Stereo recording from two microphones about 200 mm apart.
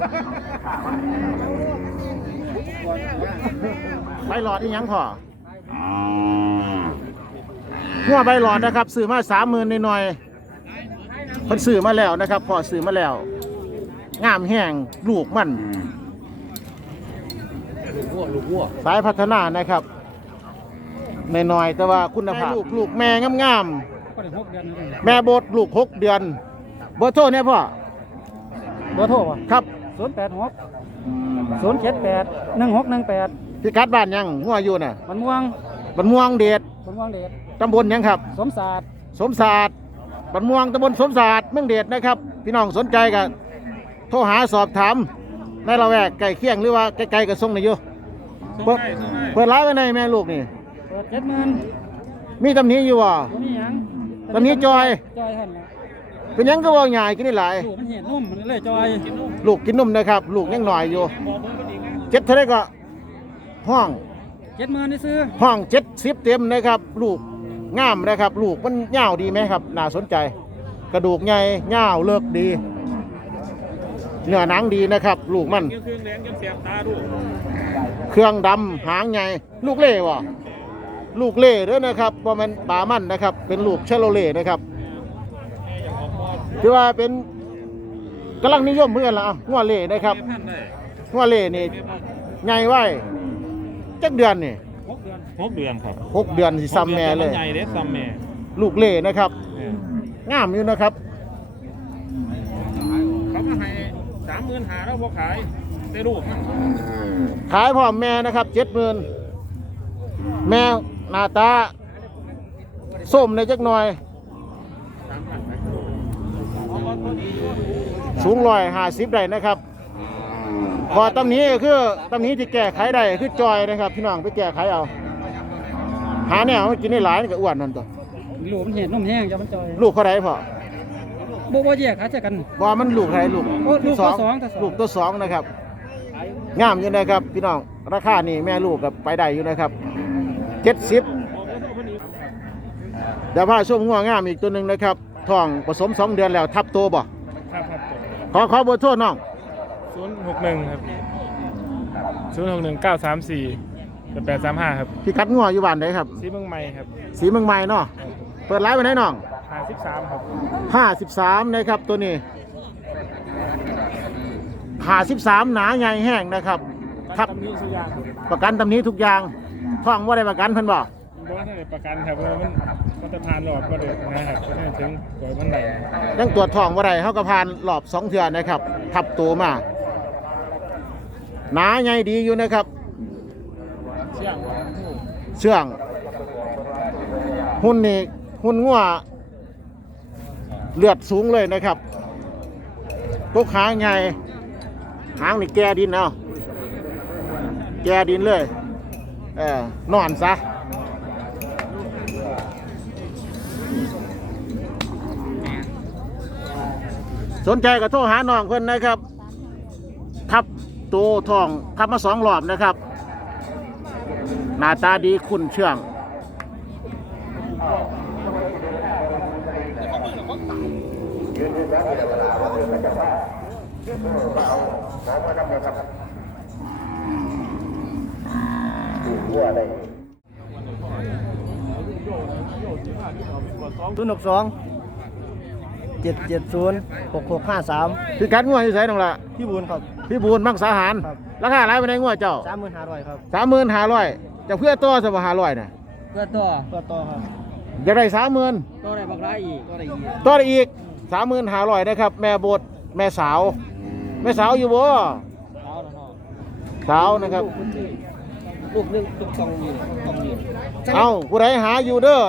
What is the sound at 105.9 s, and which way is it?
Speech, 60° left (ahead or behind).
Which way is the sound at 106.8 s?
50° right (ahead or behind).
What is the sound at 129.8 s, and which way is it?
Speech, centre (ahead or behind).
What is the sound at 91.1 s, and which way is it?
Speech, centre (ahead or behind).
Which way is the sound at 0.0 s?
50° right (ahead or behind).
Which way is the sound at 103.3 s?
60° left (ahead or behind).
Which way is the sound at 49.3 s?
10° right (ahead or behind).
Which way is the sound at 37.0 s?
20° left (ahead or behind).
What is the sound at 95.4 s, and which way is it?
Speech, 45° right (ahead or behind).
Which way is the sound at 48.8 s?
60° right (ahead or behind).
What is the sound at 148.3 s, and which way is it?
Speech, 5° left (ahead or behind).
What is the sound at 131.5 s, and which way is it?
Speech, 55° right (ahead or behind).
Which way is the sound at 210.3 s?
5° left (ahead or behind).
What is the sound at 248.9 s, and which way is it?
Speech, 40° right (ahead or behind).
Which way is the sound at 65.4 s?
10° left (ahead or behind).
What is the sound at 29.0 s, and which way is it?
Speech, 20° left (ahead or behind).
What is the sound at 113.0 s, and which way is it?
A man's voice, 5° right (ahead or behind).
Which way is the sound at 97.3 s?
40° right (ahead or behind).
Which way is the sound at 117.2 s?
50° left (ahead or behind).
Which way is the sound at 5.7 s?
40° right (ahead or behind).